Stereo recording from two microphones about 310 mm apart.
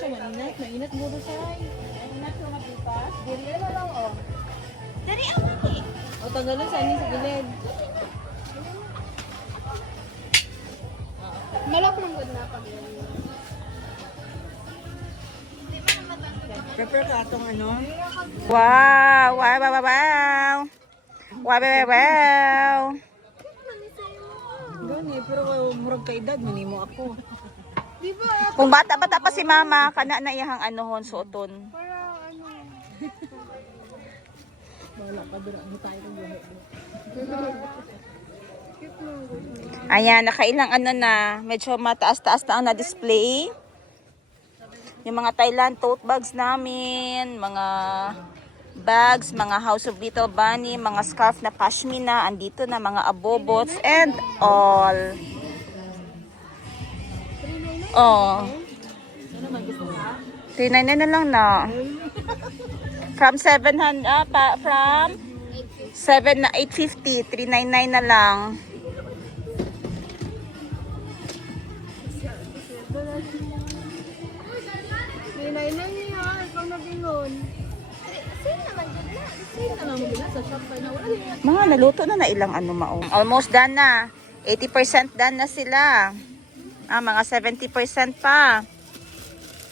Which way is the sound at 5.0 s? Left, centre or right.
Left.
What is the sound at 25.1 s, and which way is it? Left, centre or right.
Speech, right.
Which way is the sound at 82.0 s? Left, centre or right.
Centre.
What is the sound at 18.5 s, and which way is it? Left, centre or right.
Speech, centre.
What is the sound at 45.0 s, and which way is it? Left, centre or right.
A woman's voice, centre.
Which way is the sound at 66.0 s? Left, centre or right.
Centre.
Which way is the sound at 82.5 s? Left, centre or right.
Centre.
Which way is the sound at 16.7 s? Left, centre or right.
Left.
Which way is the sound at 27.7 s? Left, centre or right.
Right.